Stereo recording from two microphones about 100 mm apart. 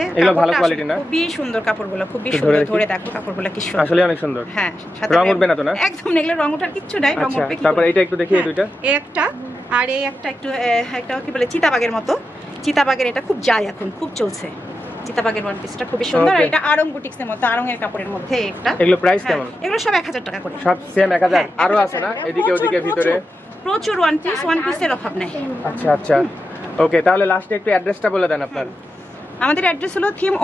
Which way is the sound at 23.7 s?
5° left (ahead or behind).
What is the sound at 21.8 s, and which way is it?
A woman's voice, 25° left (ahead or behind).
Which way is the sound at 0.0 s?
10° right (ahead or behind).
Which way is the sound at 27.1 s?
15° left (ahead or behind).